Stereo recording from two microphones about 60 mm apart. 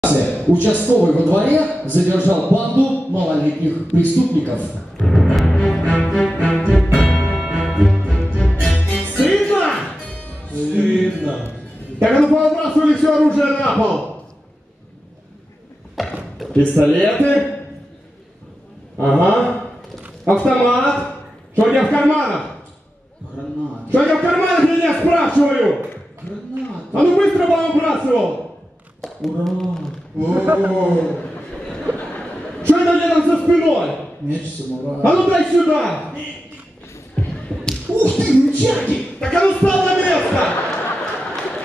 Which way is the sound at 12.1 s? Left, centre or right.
Centre.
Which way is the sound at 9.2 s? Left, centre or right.
Centre.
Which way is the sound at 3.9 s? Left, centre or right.
Left.